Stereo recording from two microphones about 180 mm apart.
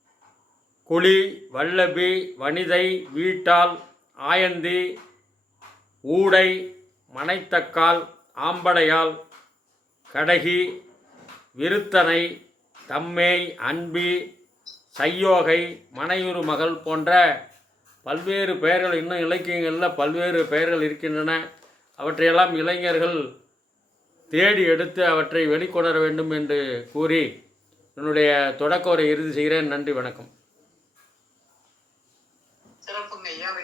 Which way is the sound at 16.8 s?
Centre (ahead or behind).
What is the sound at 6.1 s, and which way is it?
A man's voice, centre (ahead or behind).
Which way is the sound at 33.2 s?
20° right (ahead or behind).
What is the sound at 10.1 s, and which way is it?
A man's voice, centre (ahead or behind).